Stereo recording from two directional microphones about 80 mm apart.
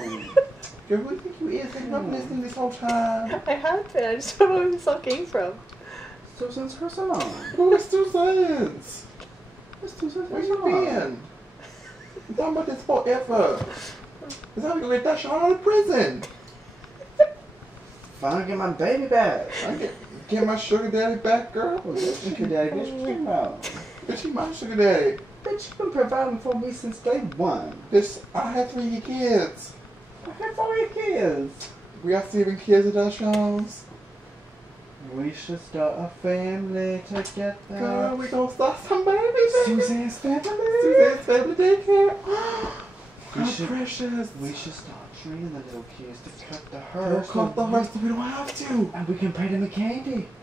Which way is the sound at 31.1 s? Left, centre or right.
Centre.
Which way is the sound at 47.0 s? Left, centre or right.
Centre.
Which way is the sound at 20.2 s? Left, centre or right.
Centre.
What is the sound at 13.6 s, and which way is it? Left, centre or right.
A woman's voice, centre.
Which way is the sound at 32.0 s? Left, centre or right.
Right.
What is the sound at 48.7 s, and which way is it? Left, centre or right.
Speech, centre.